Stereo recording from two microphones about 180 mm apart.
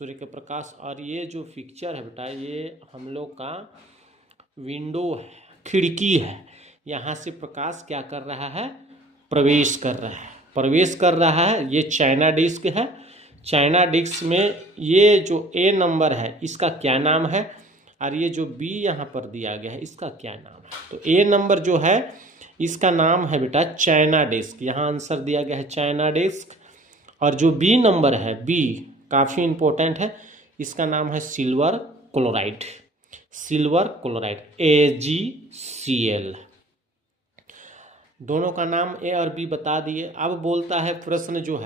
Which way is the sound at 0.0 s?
40° right (ahead or behind).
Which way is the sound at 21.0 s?
45° right (ahead or behind).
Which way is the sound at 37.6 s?
45° right (ahead or behind).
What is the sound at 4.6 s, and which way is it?
A man's voice, 35° right (ahead or behind).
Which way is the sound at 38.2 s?
45° right (ahead or behind).